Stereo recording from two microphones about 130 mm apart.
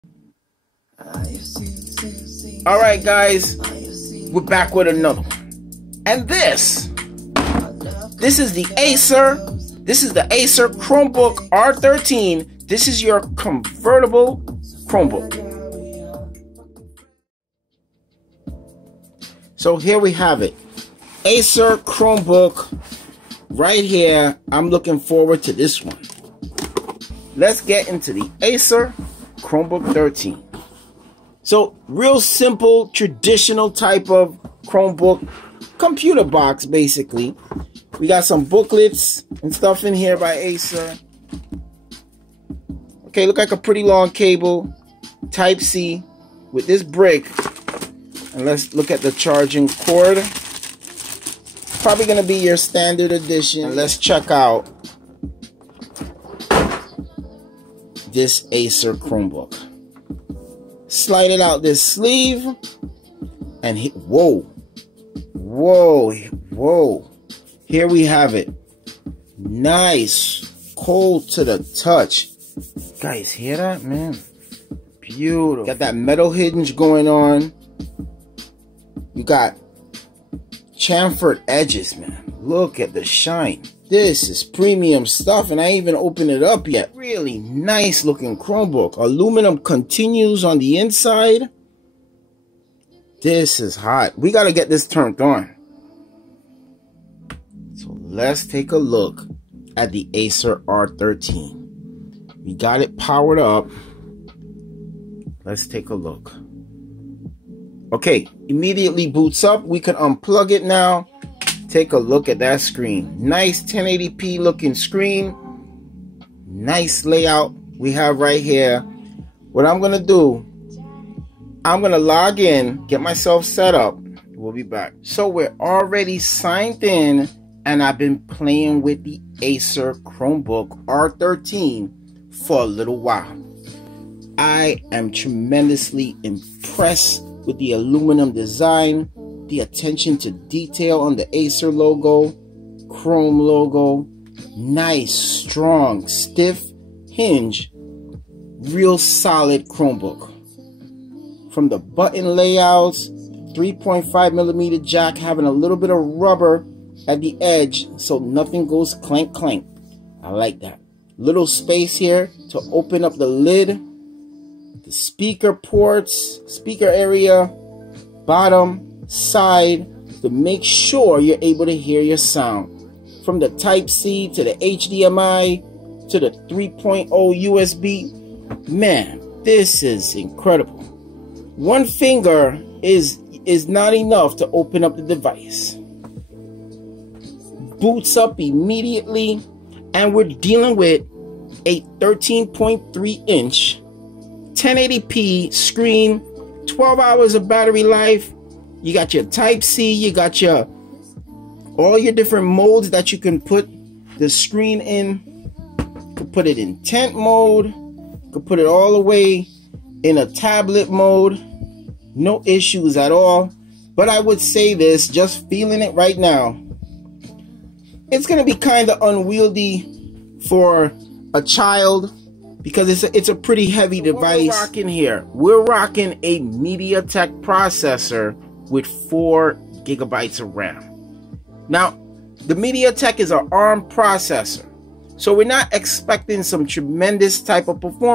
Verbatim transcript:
All right, guys, we're back with another one. And this, this is the Acer. This is the Acer Chromebook R thirteen. This is your convertible Chromebook. So here we have it. Acer Chromebook right here. I'm looking forward to this one. Let's get into the Acer Chromebook thirteen. So real simple, traditional type of Chromebook computer box, basically. We got some booklets and stuff in here by Acer. Okay, look like a pretty long cable, Type C with this brick. And let's look at the charging cord. Probably gonna be your standard edition. And let's check out this Acer Chromebook. Slide it out this sleeve and hit, whoa, whoa, whoa. Here we have it. Nice, cold to the touch. Guys, hear that, man? Beautiful. Got that metal hinge going on. You got chamfered edges, man. Look at the shine. This is premium stuff, and I ain't even opened it up yet. Really nice looking Chromebook. Aluminum continues on the inside. This is hot. We got to get this turned on. So let's take a look at the Acer R thirteen. We got it powered up. Let's take a look. Okay, immediately boots up. We can unplug it now. Take a look at that screen. Nice ten eighty p looking screen. Nice layout we have right here. What I'm gonna do, I'm gonna log in, get myself set up. We'll be back. So we're already signed in, and I've been playing with the Acer Chromebook R thirteen for a little while. I am tremendously impressed with the aluminum design, the attention to detail on the Acer logo, chrome logo, nice, strong, stiff hinge, real solid Chromebook. From the button layouts, three point five millimeter jack having a little bit of rubber at the edge so nothing goes clank clank. I like that. Little space here to open up the lid. The speaker ports, speaker area, bottom, side, to make sure you're able to hear your sound. From the Type C to the H D M I to the three point oh U S B. Man, this is incredible. One finger is, is not enough to open up the device. Boots up immediately, and we're dealing with a thirteen point three inch ten eighty p screen, twelve hours of battery life. You got your Type C, you got your all your different modes that you can put the screen in. You could put it in tent mode, you could put it all the way in a tablet mode. No issues at all. But I would say this, just feeling it right now, it's gonna be kind of unwieldy for a child, because it's a, it's a pretty heavy device. What we're rocking here, we're rocking a MediaTek processor with four gigabytes of RAM. Now, the MediaTek is an ARM processor, so we're not expecting some tremendous type of performance.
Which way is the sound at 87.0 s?
10° left (ahead or behind).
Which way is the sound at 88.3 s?
45° left (ahead or behind).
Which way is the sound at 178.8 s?
85° left.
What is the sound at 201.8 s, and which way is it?
Speech, 90° left.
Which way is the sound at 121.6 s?
15° left (ahead or behind).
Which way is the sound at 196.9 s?
90° left.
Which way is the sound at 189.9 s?
85° left.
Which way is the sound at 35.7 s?
50° right (ahead or behind).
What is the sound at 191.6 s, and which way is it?
Speech, 80° left.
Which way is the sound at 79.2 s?
35° left (ahead or behind).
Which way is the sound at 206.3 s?
75° left (ahead or behind).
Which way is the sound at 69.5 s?
60° left (ahead or behind).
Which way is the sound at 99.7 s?
50° left (ahead or behind).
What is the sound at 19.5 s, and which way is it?
Speech, 30° left (ahead or behind).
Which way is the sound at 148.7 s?
55° left (ahead or behind).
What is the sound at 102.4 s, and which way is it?
Speech, 45° left (ahead or behind).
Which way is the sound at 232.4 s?
Centre (ahead or behind).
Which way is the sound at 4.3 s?
5° left (ahead or behind).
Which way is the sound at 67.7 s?
75° left (ahead or behind).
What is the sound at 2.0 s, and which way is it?
Music, 30° right (ahead or behind).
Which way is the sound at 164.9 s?
40° left (ahead or behind).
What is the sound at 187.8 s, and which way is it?
Speech, 60° left (ahead or behind).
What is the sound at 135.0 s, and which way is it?
Speech, 90° left.